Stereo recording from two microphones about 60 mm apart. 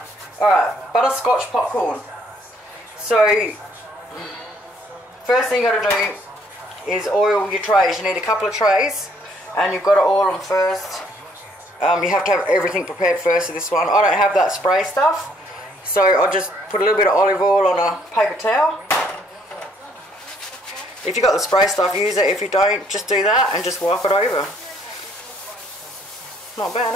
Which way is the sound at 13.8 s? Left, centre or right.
Centre.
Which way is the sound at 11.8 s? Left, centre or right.
Centre.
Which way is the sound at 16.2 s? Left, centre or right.
Centre.